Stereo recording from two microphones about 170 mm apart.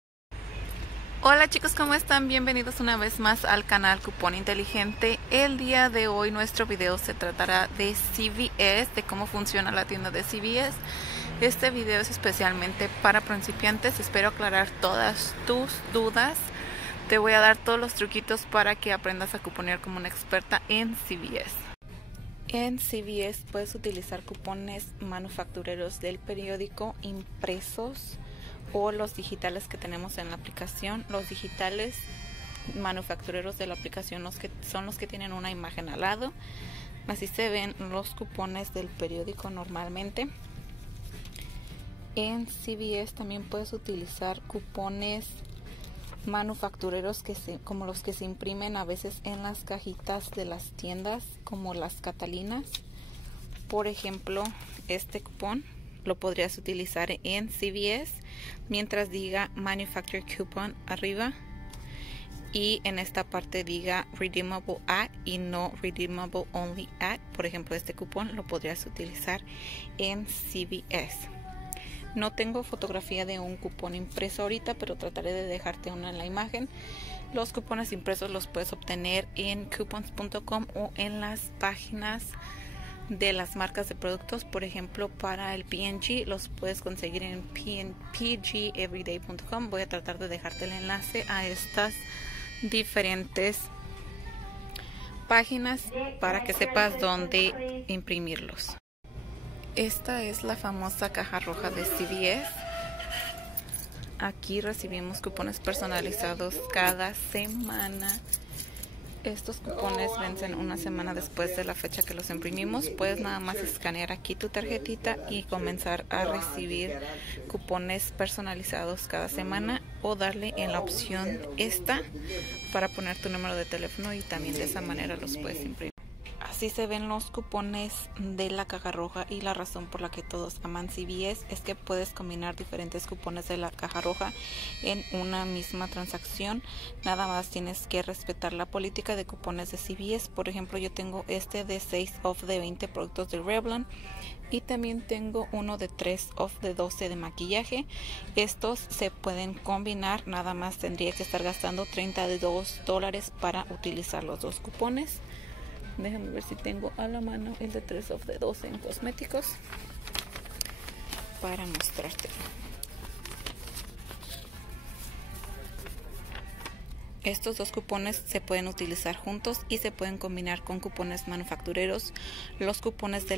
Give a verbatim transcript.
Hola chicos, ¿cómo están? Bienvenidos una vez más al canal Cupón Inteligente. El día de hoy nuestro video se tratará de C V S, de cómo funciona la tienda de C V S. Este video es especialmente para principiantes, espero aclarar todas tus dudas. Te voy a dar todos los truquitos para que aprendas a cuponear como una experta en C V S. En C V S puedes utilizar cupones manufactureros del periódico impresos o los digitales que tenemos en la aplicación. Los digitales manufactureros de la aplicación los que son los que tienen una imagen al lado. Así se ven los cupones del periódico normalmente. En C V S también puedes utilizar cupones manufactureros que se, como los que se imprimen a veces en las cajitas de las tiendas, como las Catalinas. Por ejemplo, este cupón lo podrías utilizar en C V S mientras diga Manufacturer Coupon arriba y en esta parte diga Redeemable at y no Redeemable Only at. Por ejemplo, este cupón lo podrías utilizar en C V S. No tengo fotografía de un cupón impreso ahorita, pero trataré de dejarte una en la imagen. Los cupones impresos los puedes obtener en coupons punto com o en las páginas de las marcas de productos. Por ejemplo, para el P and G los puedes conseguir en p g everyday punto com. Voy a tratar de dejarte el enlace a estas diferentes páginas para que sepas dónde imprimirlos. Esta es la famosa caja roja de C V S. Aquí recibimos cupones personalizados cada semana. Estos cupones vencen una semana después de la fecha que los imprimimos. Puedes nada más escanear aquí tu tarjetita y comenzar a recibir cupones personalizados cada semana, o darle en la opción esta para poner tu número de teléfono y también de esa manera los puedes imprimir. Así se ven los cupones de la caja roja, y la razón por la que todos aman C V S es que puedes combinar diferentes cupones de la caja roja en una misma transacción. Nada más tienes que respetar la política de cupones de C V S. Por ejemplo, yo tengo este de seis off de veinte productos de Revlon y también tengo uno de tres off de doce de maquillaje. Estos se pueden combinar, nada más tendría que estar gastando treinta y dos dólares para utilizar los dos cupones. Déjenme ver si tengo a la mano el de tres off de doce en cosméticos para mostrarte. Estos dos cupones se pueden utilizar juntos y se pueden combinar con cupones manufactureros. Los cupones de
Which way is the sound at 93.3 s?
20° left (ahead or behind).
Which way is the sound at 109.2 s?
25° left (ahead or behind).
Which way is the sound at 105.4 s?
5° left (ahead or behind).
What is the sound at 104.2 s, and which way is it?
Speech, 15° left (ahead or behind).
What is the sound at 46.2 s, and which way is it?
A woman's voice, 20° left (ahead or behind).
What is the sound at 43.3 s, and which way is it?
A woman's voice, 25° left (ahead or behind).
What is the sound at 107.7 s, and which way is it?
A woman's voice, 25° left (ahead or behind).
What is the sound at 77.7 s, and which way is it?
Speech, 5° left (ahead or behind).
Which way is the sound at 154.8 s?
25° right (ahead or behind).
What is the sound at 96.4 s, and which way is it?
Speech, 5° left (ahead or behind).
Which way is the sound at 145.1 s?
30° right (ahead or behind).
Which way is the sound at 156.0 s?
40° right (ahead or behind).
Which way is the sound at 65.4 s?
Centre (ahead or behind).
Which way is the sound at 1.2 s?
10° left (ahead or behind).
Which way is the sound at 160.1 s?
10° right (ahead or behind).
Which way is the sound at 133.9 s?
5° right (ahead or behind).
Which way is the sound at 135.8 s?
5° left (ahead or behind).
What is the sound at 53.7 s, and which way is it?
A woman's voice, 20° left (ahead or behind).